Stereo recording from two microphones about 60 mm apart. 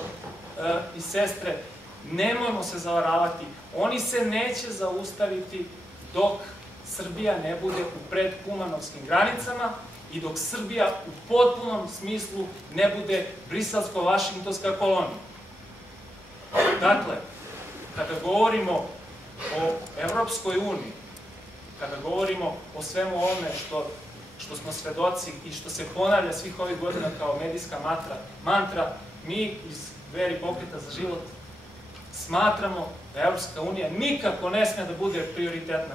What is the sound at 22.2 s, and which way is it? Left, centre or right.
Speech, centre.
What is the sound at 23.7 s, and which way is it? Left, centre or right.
A man's voice, centre.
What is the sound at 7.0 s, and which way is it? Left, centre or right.
A man's voice, centre.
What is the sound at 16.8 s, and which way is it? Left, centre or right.
Speech, centre.